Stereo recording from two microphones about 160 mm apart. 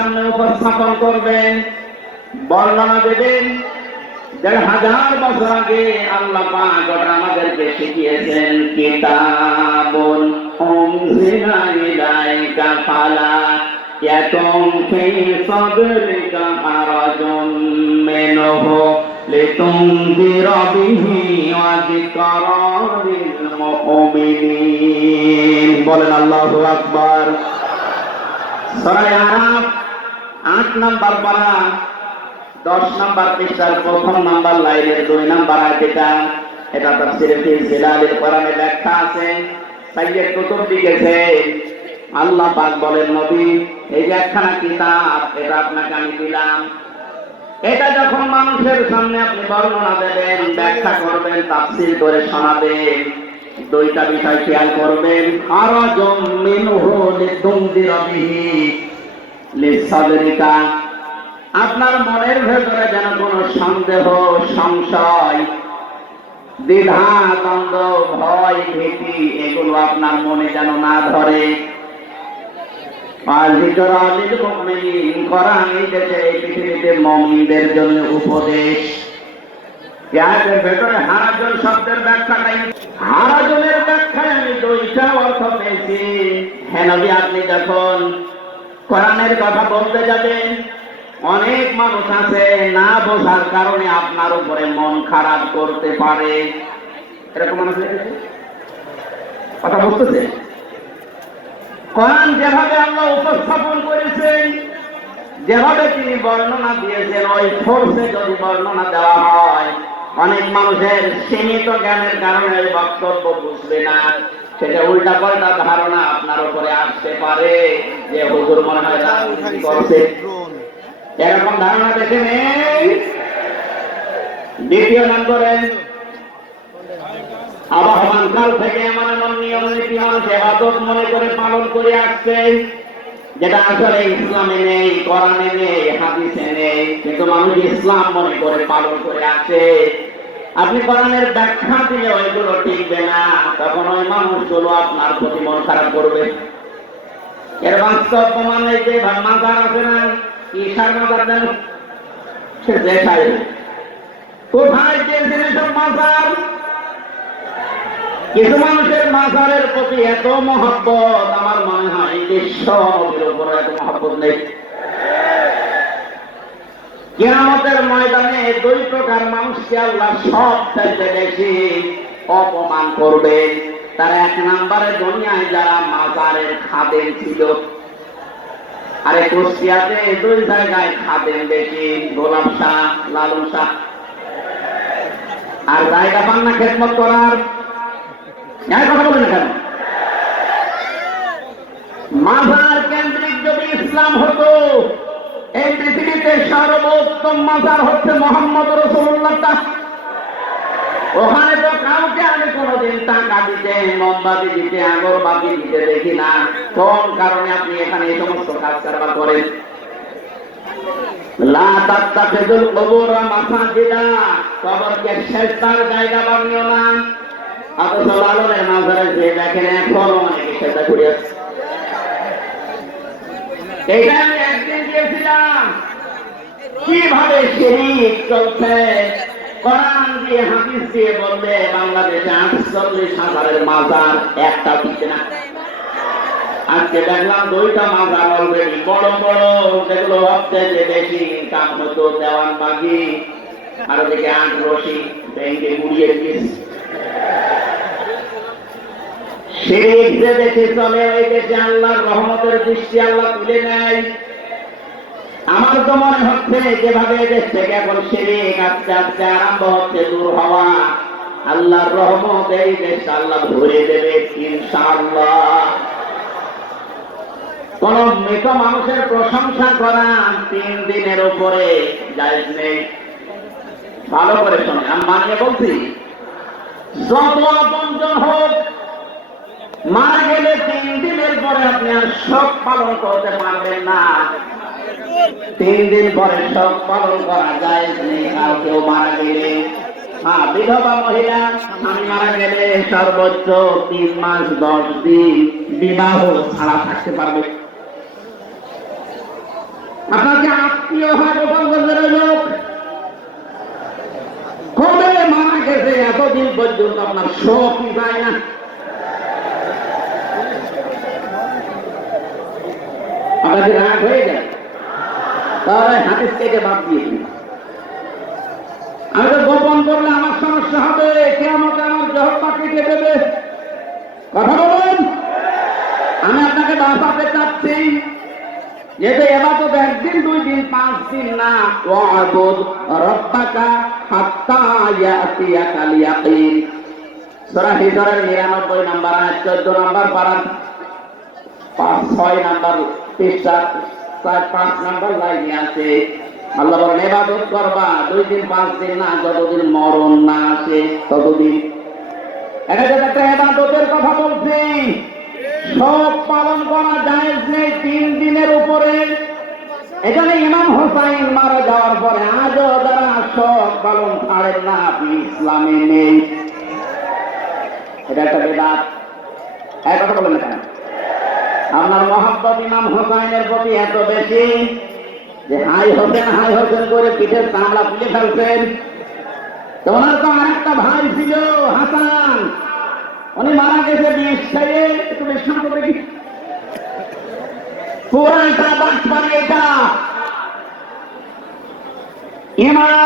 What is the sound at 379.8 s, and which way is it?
A man's voice, 30° left (ahead or behind).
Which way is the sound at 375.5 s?
25° left (ahead or behind).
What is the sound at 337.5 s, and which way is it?
Speech, 30° left (ahead or behind).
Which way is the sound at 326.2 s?
30° left (ahead or behind).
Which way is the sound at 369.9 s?
25° left (ahead or behind).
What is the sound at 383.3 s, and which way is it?
A man's voice, 30° left (ahead or behind).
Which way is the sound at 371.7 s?
25° left (ahead or behind).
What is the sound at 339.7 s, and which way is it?
Speech, 30° left (ahead or behind).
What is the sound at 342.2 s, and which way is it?
Speech, 30° left (ahead or behind).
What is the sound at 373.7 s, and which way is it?
A man's voice, 25° left (ahead or behind).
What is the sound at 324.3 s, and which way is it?
A man's voice, 30° left (ahead or behind).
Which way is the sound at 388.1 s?
25° left (ahead or behind).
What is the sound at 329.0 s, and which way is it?
Speech, 30° left (ahead or behind).